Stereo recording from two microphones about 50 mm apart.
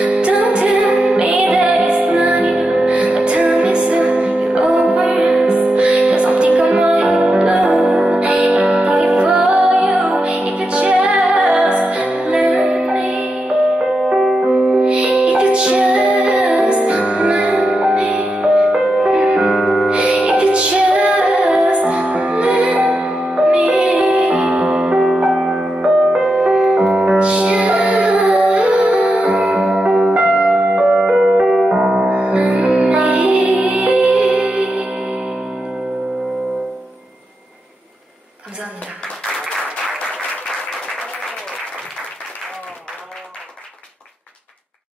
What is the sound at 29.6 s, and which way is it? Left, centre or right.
Music, centre.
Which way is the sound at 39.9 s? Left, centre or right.
Centre.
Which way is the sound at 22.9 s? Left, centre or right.
Centre.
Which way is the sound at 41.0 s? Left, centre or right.
Left.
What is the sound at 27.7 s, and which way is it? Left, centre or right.
Music, centre.